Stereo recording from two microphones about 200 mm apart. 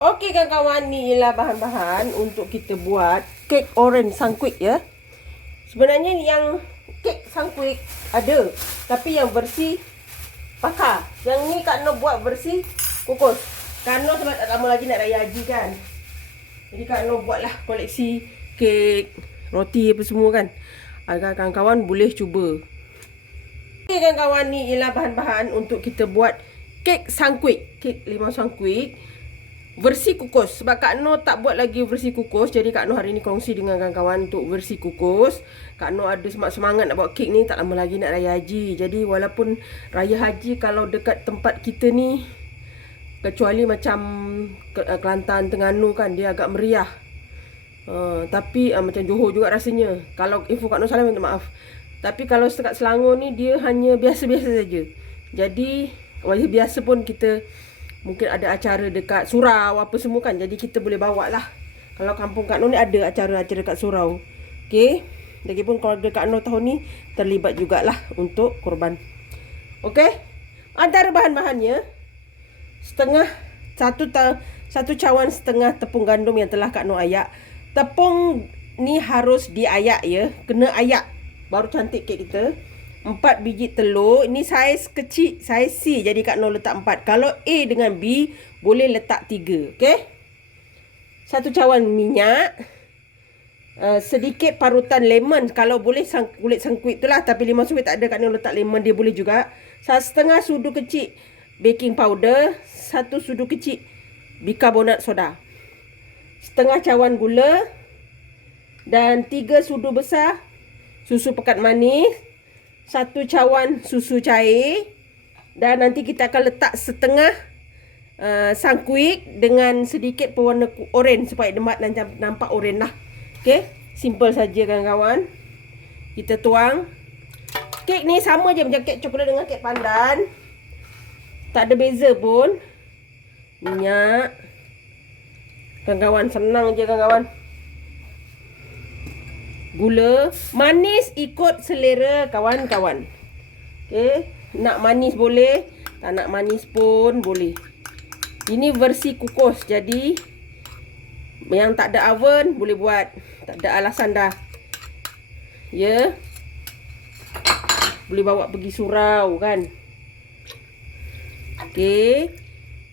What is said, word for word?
Okey kawan-kawan, ni ialah bahan-bahan untuk kita buat kek orange sangkuik ya. Sebenarnya yang kek sangkuik ada, tapi yang versi pakar. Yang ni Kak Noh buat versi kukus. Kak Noh sebab tak lama lagi nak raya haji kan. Jadi Kak Noh buatlah koleksi kek, roti apa semua kan. Agar kawan-kawan boleh cuba. Okey kawan-kawan, ni ialah bahan-bahan untuk kita buat kek sangkuik, kek limau sangkuik versi kukus. Sebab Kak Noh tak buat lagi versi kukus, jadi Kak Noh hari ni kongsi dengan kawan-kawan untuk versi kukus. Kak Noh ada semangat nak buat kek ni, tak lama lagi nak raya haji. Jadi walaupun raya haji kalau dekat tempat kita ni, kecuali macam Kelantan, Terengganu kan, dia agak meriah. Uh, tapi uh, macam Johor juga rasanya. Kalau info Kak Noh salah, minta maaf. Tapi kalau dekat Selangor ni, dia hanya biasa-biasa saja. Jadi wajib biasa pun kita mungkin ada acara dekat surau apa semua kan. Jadi kita boleh bawa lah. Kalau kampung Kak Noh ni ada acara-acara dekat surau. Okey. Lagipun keluarga Kak Noh tahun ni terlibat jugalah untuk korban. Okey. Antara bahan-bahannya, setengah satu ta, satu cawan setengah tepung gandum yang telah Kak Noh ayak. Tepung ni harus diayak ya. Kena ayak baru cantik kek kita. Empat biji telur. Ini saiz kecil, saiz C. Jadi Kak Noh letak empat. Kalau A dengan B, boleh letak tiga. Okey. Satu cawan minyak. Uh, sedikit parutan lemon. Kalau boleh sang, kulit sangkuit tu lah. Tapi limau sangkuit tak ada, Kak Noh letak lemon, dia boleh juga. Setengah sudu kecil baking powder. Satu sudu kecil bikarbonat soda. Setengah cawan gula. Dan tiga sudu besar susu pekat manis. Satu cawan susu cair. Dan nanti kita akan letak setengah uh, sangkuik dengan sedikit pewarna oren supaya demat dan nampak oren lah. Okey, simple saja kawan-kawan. Kita tuang. Kek ni sama je macam kek coklat dengan kek pandan. Tak ada beza pun. Minyak. Kawan-kawan, senang je kawan-kawan. Gula. Manis ikut selera kawan-kawan. Okey. Nak manis boleh. Tak nak manis pun boleh. Ini versi kukus. Jadi yang tak ada oven boleh buat. Tak ada alasan dah. Ya. Boleh bawa pergi surau kan. Okey.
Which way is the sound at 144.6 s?
50° left (ahead or behind).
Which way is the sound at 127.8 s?
55° left (ahead or behind).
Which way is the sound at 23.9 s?
30° left (ahead or behind).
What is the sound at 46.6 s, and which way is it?
Speech, 60° left (ahead or behind).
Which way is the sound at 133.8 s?
55° left (ahead or behind).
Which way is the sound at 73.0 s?
50° left (ahead or behind).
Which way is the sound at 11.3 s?
10° left (ahead or behind).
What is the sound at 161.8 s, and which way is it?
Speech, 55° left (ahead or behind).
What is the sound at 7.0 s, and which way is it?
A woman's voice, 15° left (ahead or behind).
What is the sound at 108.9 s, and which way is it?
A woman's voice, 45° left (ahead or behind).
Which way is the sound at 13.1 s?
5° left (ahead or behind).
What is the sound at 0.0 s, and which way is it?
Speech, 30° left (ahead or behind).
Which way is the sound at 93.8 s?
50° left (ahead or behind).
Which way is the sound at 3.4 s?
10° left (ahead or behind).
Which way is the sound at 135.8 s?
50° left (ahead or behind).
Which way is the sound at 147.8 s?
20° left (ahead or behind).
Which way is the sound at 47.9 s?
65° left (ahead or behind).